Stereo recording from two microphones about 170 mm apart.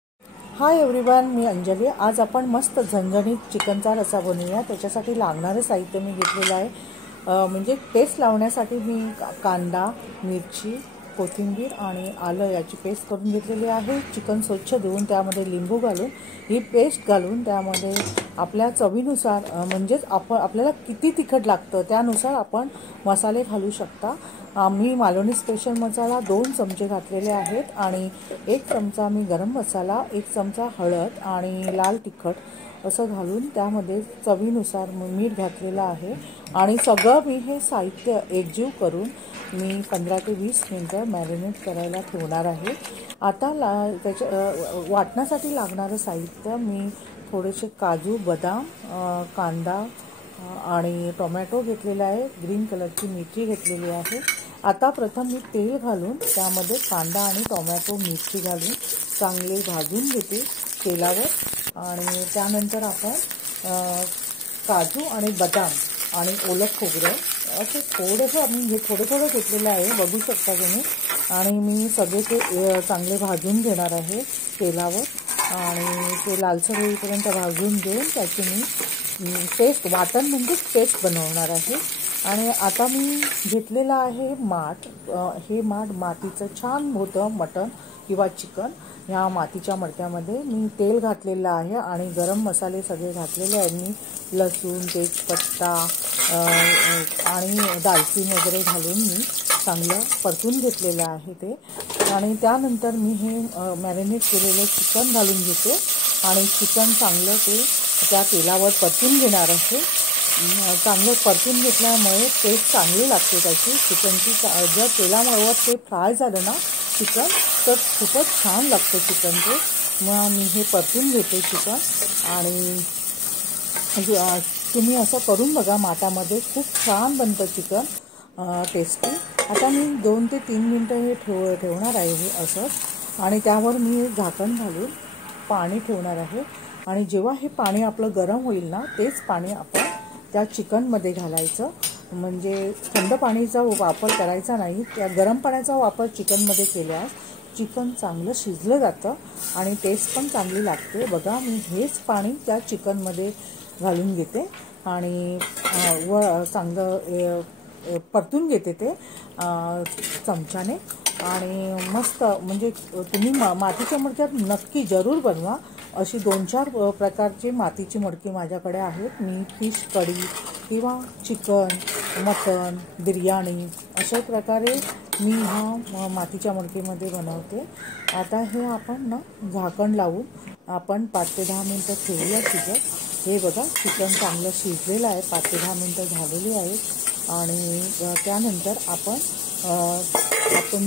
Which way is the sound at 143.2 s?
30° left (ahead or behind).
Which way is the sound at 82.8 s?
20° left (ahead or behind).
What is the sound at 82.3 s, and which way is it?
Speech, 35° left (ahead or behind).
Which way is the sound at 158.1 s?
30° left (ahead or behind).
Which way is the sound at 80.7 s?
20° left (ahead or behind).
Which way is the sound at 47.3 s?
30° left (ahead or behind).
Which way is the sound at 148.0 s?
25° left (ahead or behind).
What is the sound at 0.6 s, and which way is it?
A woman's voice, 25° left (ahead or behind).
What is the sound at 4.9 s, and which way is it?
A woman's voice, 25° left (ahead or behind).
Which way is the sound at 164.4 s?
30° left (ahead or behind).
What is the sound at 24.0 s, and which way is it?
A woman's voice, 25° left (ahead or behind).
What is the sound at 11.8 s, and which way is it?
A woman's voice, 25° left (ahead or behind).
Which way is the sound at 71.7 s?
20° left (ahead or behind).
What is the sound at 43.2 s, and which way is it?
A woman's voice, 25° left (ahead or behind).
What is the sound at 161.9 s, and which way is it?
Speech, 30° left (ahead or behind).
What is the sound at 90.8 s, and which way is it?
Speech, 25° left (ahead or behind).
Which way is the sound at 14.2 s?
25° left (ahead or behind).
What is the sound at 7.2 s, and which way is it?
A woman's voice, 25° left (ahead or behind).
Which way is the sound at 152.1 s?
25° left (ahead or behind).